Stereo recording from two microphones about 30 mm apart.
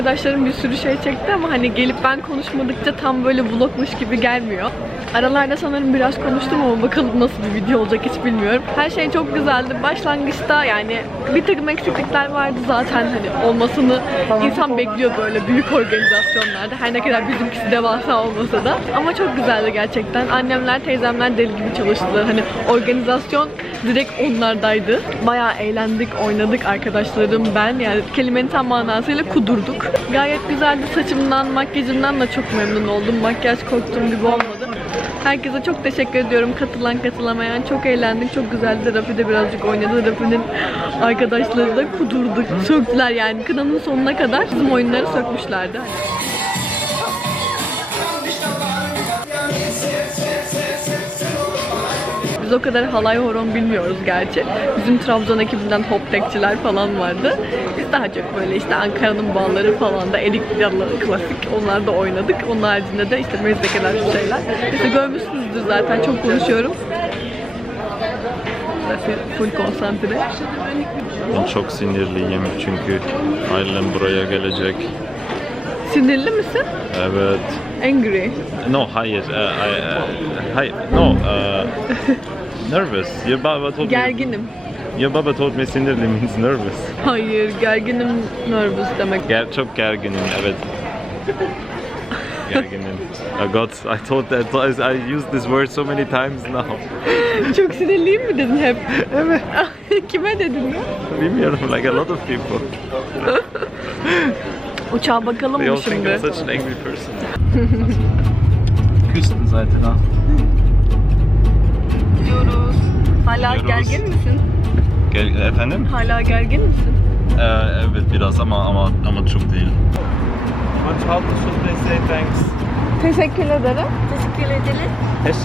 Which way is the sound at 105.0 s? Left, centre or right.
Right.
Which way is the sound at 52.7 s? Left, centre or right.
Centre.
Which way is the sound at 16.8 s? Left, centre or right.
Centre.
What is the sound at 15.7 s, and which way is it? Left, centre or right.
Speech, right.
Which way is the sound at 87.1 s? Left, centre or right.
Right.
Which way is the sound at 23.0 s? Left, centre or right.
Centre.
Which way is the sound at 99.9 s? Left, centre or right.
Right.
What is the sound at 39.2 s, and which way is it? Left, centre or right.
A man's voice, right.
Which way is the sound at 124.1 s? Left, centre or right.
Left.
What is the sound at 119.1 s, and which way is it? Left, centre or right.
Speech, left.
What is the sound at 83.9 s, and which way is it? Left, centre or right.
Speech, centre.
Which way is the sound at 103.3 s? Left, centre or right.
Centre.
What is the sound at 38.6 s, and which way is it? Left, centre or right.
Speech, right.